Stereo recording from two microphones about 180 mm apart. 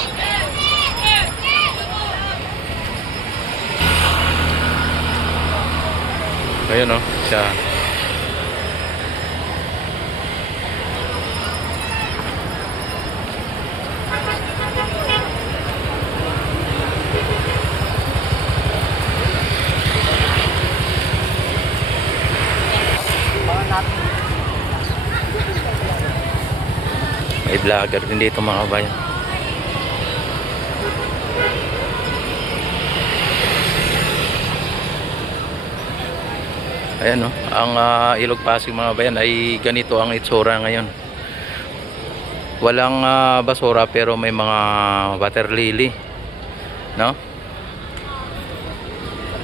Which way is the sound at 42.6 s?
15° left (ahead or behind).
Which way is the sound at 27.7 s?
10° left (ahead or behind).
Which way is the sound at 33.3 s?
60° left (ahead or behind).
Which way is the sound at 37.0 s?
15° left (ahead or behind).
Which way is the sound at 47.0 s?
15° left (ahead or behind).